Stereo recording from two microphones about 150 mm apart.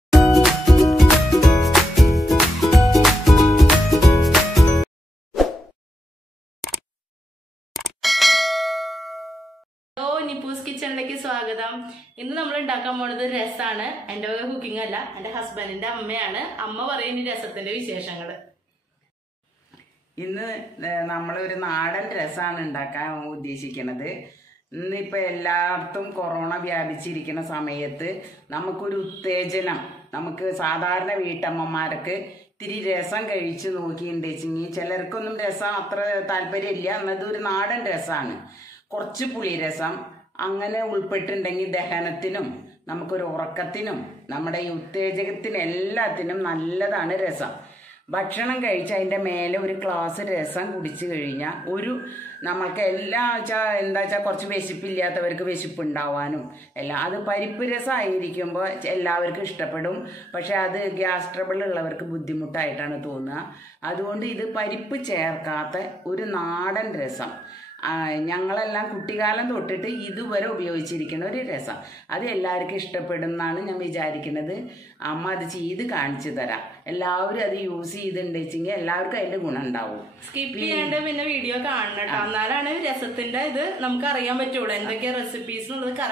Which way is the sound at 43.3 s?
25° left (ahead or behind).